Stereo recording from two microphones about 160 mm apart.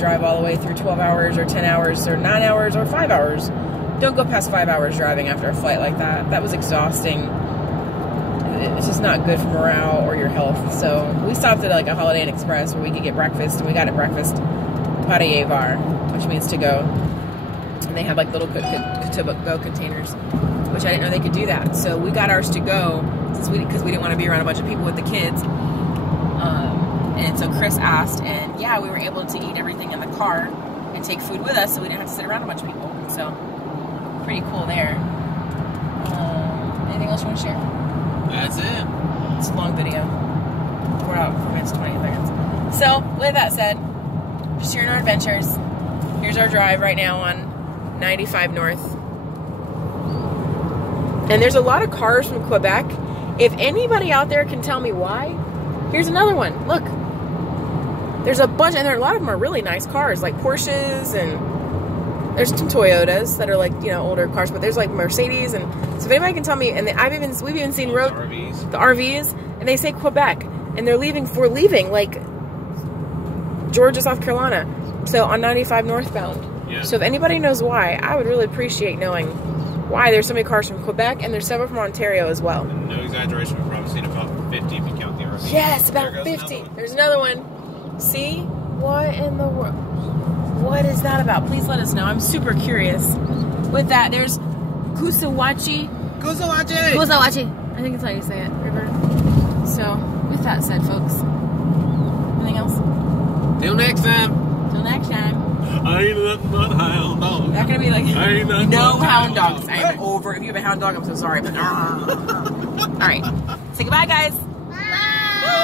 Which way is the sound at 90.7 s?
10° left (ahead or behind).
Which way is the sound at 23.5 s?
15° left (ahead or behind).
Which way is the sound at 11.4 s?
15° left (ahead or behind).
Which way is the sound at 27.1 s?
25° left (ahead or behind).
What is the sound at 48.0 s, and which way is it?
Speech, 65° left (ahead or behind).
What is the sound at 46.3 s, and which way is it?
Speech, 35° left (ahead or behind).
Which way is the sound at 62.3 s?
25° right (ahead or behind).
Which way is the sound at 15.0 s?
15° left (ahead or behind).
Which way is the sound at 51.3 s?
5° left (ahead or behind).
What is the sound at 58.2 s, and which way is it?
Speech, 20° right (ahead or behind).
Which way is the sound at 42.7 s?
20° left (ahead or behind).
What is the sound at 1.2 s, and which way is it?
Speech, 20° left (ahead or behind).